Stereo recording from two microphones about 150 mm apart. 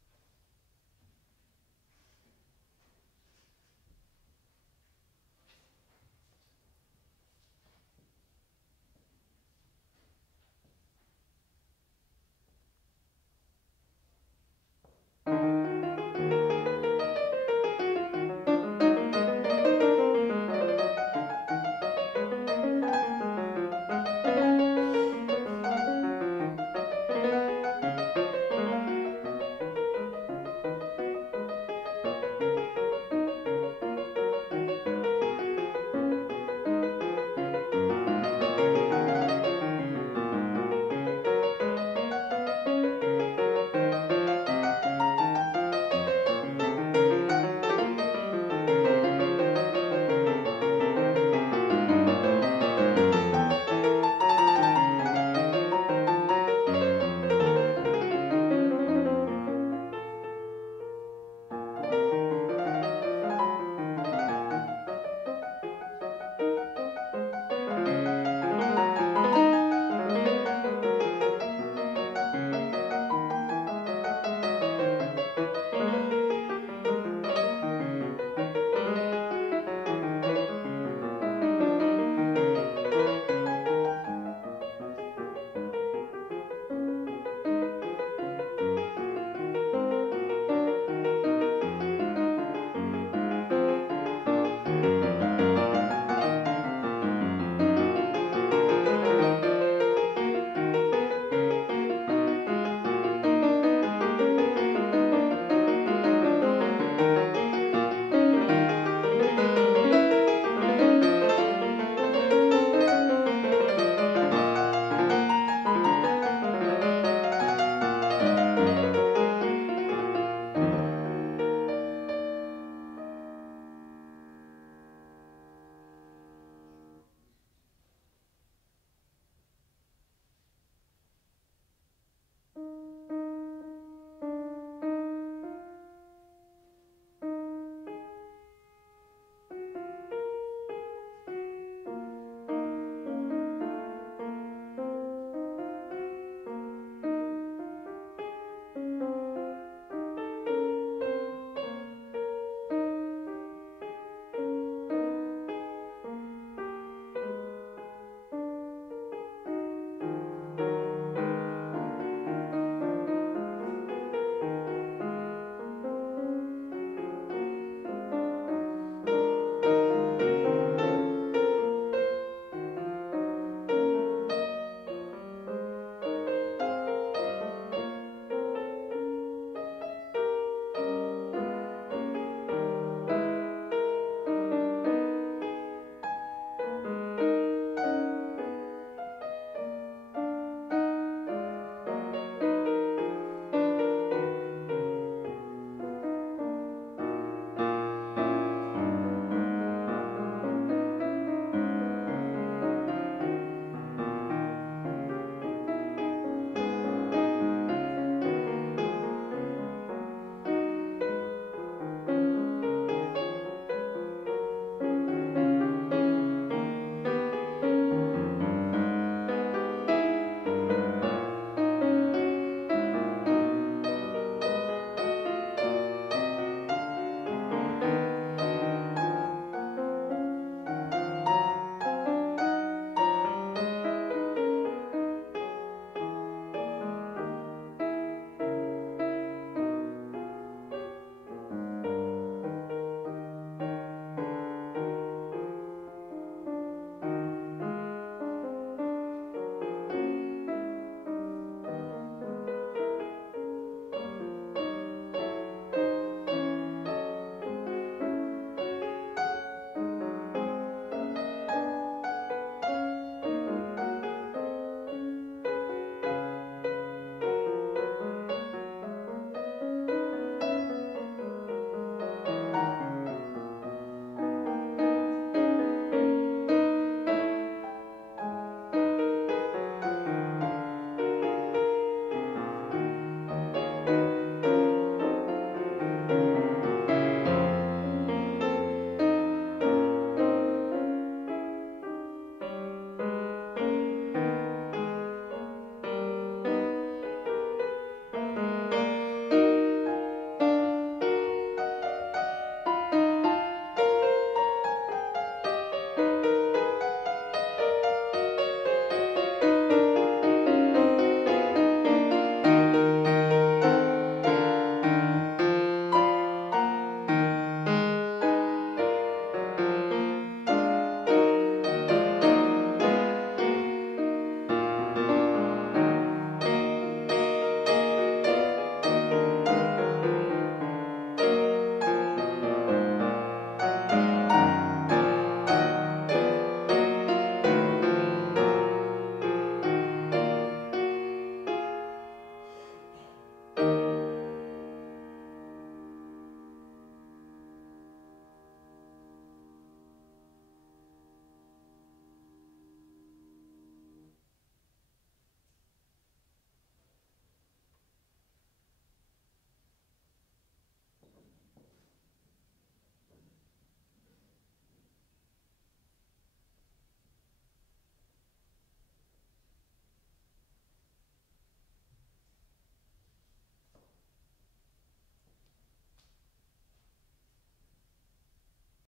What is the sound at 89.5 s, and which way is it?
Music, 5° right (ahead or behind).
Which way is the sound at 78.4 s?
Centre (ahead or behind).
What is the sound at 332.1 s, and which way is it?
Music, centre (ahead or behind).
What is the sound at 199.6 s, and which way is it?
Music, 5° right (ahead or behind).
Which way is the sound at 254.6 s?
Centre (ahead or behind).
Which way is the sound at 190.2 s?
5° right (ahead or behind).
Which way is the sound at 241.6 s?
5° right (ahead or behind).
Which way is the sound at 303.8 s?
5° right (ahead or behind).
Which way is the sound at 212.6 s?
5° right (ahead or behind).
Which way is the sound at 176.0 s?
5° right (ahead or behind).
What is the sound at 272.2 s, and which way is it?
Music, 5° right (ahead or behind).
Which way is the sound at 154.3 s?
5° right (ahead or behind).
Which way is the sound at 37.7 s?
5° right (ahead or behind).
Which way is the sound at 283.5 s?
5° right (ahead or behind).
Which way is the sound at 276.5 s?
5° right (ahead or behind).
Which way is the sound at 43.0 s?
5° right (ahead or behind).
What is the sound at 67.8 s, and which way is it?
Music, 5° right (ahead or behind).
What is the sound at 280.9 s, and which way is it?
Music, 5° right (ahead or behind).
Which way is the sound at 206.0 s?
5° right (ahead or behind).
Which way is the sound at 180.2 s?
5° right (ahead or behind).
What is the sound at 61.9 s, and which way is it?
Music, 5° right (ahead or behind).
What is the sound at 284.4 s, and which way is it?
Music, 5° right (ahead or behind).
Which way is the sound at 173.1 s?
5° right (ahead or behind).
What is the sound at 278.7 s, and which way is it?
Music, 5° right (ahead or behind).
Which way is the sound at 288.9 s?
5° right (ahead or behind).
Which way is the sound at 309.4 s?
5° right (ahead or behind).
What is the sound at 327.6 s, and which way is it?
Music, centre (ahead or behind).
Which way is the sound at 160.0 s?
5° right (ahead or behind).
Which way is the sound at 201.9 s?
10° right (ahead or behind).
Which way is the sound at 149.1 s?
15° right (ahead or behind).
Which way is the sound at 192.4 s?
5° right (ahead or behind).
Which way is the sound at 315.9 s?
5° right (ahead or behind).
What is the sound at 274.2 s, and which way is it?
Music, 5° right (ahead or behind).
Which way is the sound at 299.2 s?
5° right (ahead or behind).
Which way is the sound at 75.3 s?
Centre (ahead or behind).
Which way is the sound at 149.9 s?
Centre (ahead or behind).